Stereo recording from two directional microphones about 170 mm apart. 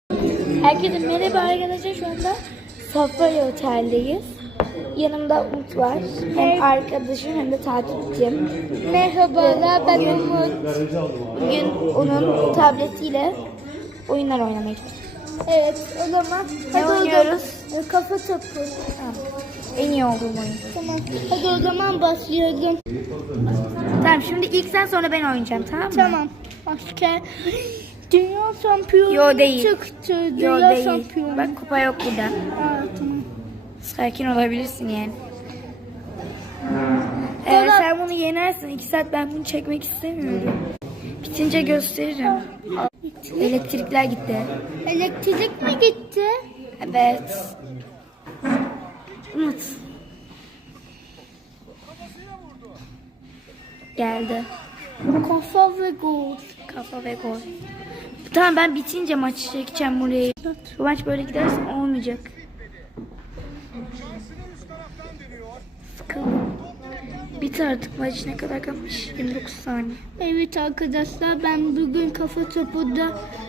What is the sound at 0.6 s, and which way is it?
Music, 5° right (ahead or behind).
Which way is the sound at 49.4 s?
10° right (ahead or behind).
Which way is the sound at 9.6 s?
25° right (ahead or behind).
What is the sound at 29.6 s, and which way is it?
A woman's voice, 65° right (ahead or behind).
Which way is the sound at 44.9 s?
50° right (ahead or behind).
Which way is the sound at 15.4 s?
30° right (ahead or behind).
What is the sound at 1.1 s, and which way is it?
A woman's voice, 10° right (ahead or behind).